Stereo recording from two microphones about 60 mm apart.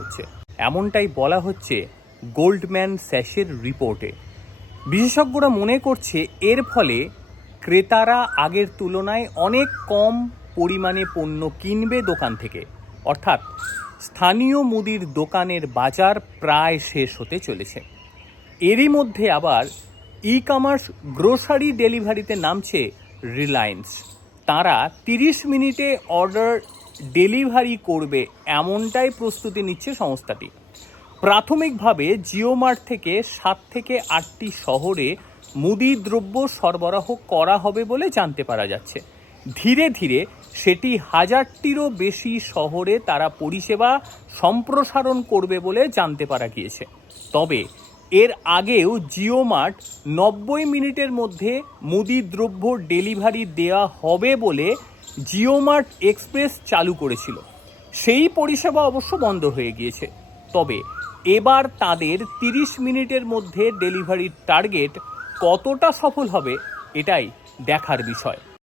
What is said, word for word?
হচ্ছে, এমনটাই বলা হচ্ছে গোল্ডম্যান স্যাশের রিপোর্টে। বিশেষজ্ঞরা মনে করছে এর ফলে ক্রেতারা আগের তুলনায় অনেক কম পরিমাণে পণ্য কিনবে দোকান থেকে, অর্থাৎ স্থানীয় মুদির দোকানের বাজার প্রায় শেষ হতে চলেছে। এরই মধ্যে আবার ই কমার্স গ্রোসারি ডেলিভারিতে নামছে রিলায়েন্স। তারা তিরিশ মিনিটে অর্ডার ডেলিভারি করবে এমনটাই প্রস্তুতি নিচ্ছে সংস্থাটি। প্রাথমিকভাবে জিও মার্ট থেকে সাত থেকে আটটি শহরে মুদি দ্রব্য সরবরাহ করা হবে বলে জানতে পারা যাচ্ছে। ধীরে ধীরে সেটি হাজারটিরও বেশি শহরে তারা পরিষেবা সম্প্রসারণ করবে বলে জানতে পারা গিয়েছে। তবে এর আগেও জিও মার্ট নব্বই মিনিটের মধ্যে মুদি দ্রব্য ডেলিভারি দেওয়া হবে বলে জিও মার্ট এক্সপ্রেস চালু করেছিল। সেই পরিষেবা অবশ্য বন্ধ হয়ে গিয়েছে। তবে এবার তাদের তিরিশ মিনিটের মধ্যে ডেলিভারির টার্গেট কতটা সফল হবে এটাই দেখার বিষয়।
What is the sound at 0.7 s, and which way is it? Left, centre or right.
Speech, right.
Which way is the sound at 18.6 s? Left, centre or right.
Right.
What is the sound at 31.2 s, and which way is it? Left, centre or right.
A man's voice, right.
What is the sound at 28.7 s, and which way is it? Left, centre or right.
A man's voice, right.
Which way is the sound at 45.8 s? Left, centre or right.
Right.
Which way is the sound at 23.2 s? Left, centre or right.
Right.